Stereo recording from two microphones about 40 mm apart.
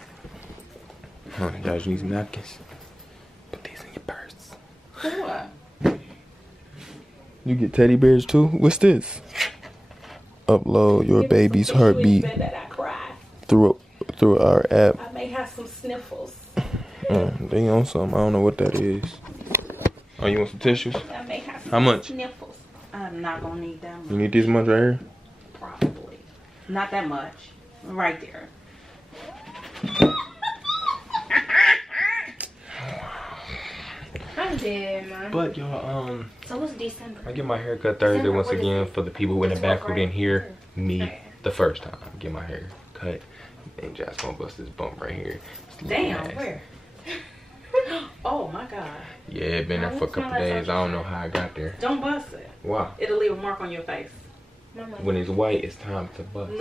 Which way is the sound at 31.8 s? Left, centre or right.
Centre.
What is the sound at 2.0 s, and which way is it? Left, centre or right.
Speech, centre.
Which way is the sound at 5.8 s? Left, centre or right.
Centre.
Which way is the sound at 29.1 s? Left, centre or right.
Centre.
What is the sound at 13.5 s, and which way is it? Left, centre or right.
Speech, centre.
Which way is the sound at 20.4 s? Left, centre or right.
Left.